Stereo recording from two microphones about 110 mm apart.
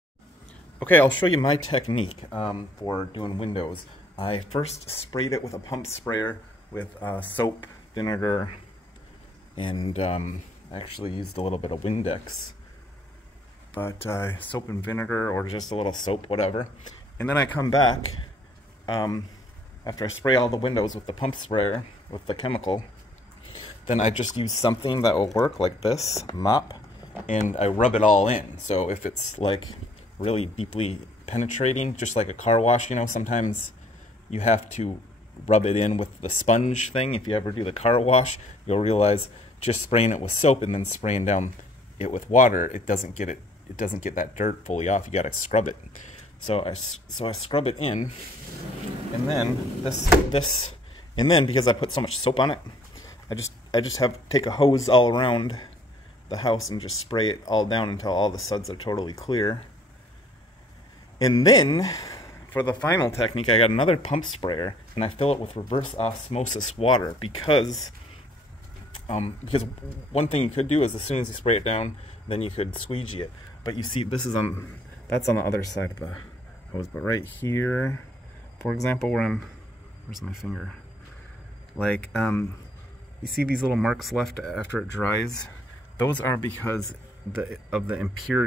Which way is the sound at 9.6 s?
50° left (ahead or behind).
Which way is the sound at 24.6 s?
50° left (ahead or behind).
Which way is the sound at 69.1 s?
75° left (ahead or behind).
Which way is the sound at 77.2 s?
25° left (ahead or behind).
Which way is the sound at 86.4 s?
15° left (ahead or behind).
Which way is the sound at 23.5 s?
90° left.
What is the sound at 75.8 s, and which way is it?
Speech, 20° left (ahead or behind).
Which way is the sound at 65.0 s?
55° left (ahead or behind).